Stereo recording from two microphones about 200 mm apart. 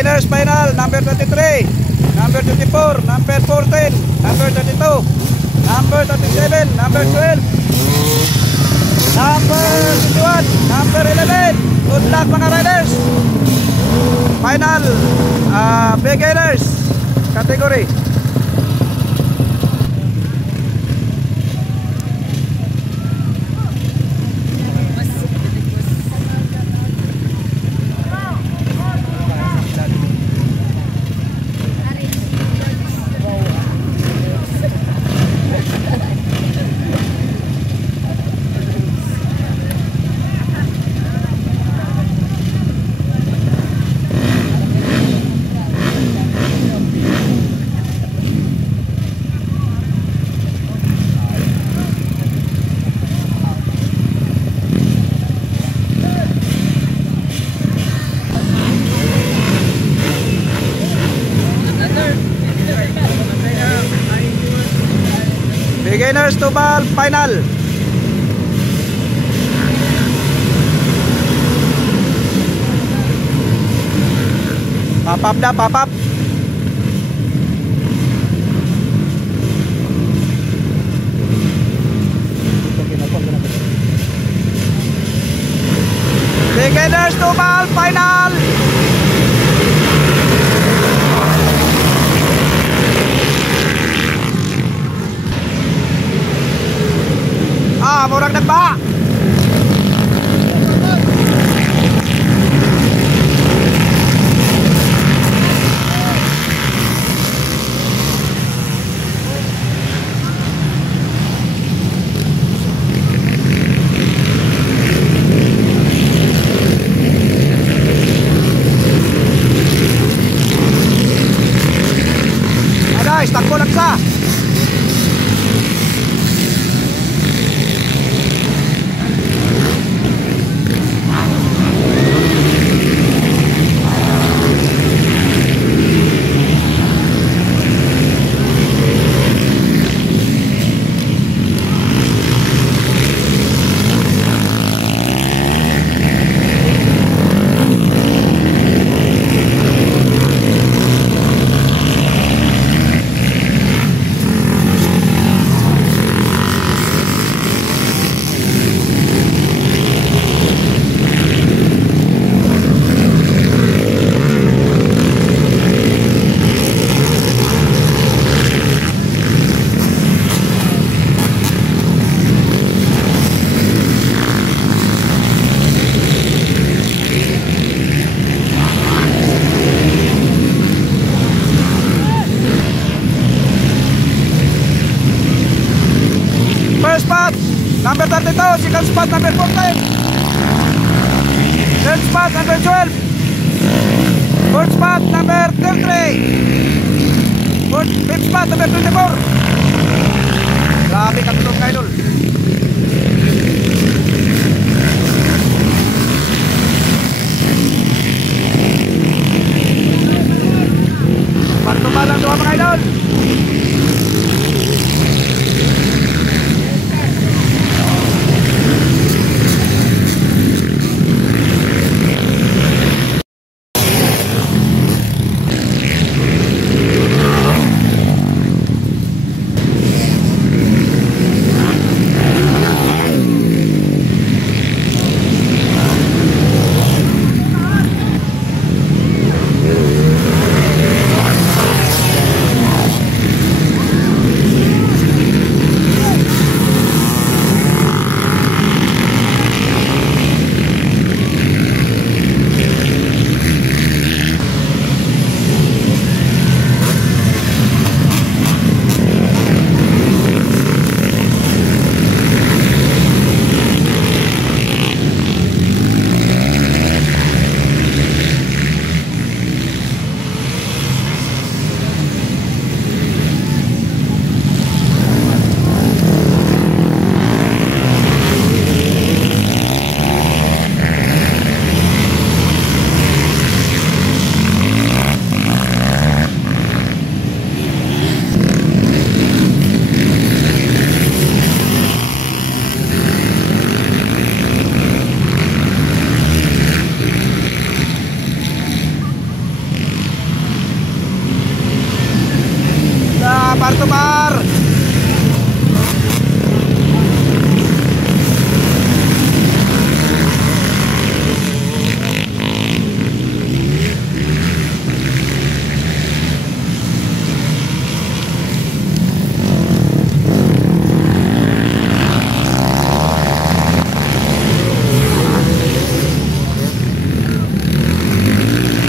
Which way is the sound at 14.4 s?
Centre (ahead or behind).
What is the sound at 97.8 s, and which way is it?
Vehicle, centre (ahead or behind).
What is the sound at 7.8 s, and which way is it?
Vehicle, 30° right (ahead or behind).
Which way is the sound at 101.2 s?
5° left (ahead or behind).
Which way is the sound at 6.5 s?
5° right (ahead or behind).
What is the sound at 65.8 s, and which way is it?
Vehicle, 5° right (ahead or behind).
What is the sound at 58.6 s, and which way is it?
Vehicle, 5° right (ahead or behind).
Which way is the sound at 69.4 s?
Centre (ahead or behind).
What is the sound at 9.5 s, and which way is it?
Speech, 15° right (ahead or behind).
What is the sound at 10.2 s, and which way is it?
Speech, centre (ahead or behind).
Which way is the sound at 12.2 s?
Centre (ahead or behind).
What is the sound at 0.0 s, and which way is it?
Speech, centre (ahead or behind).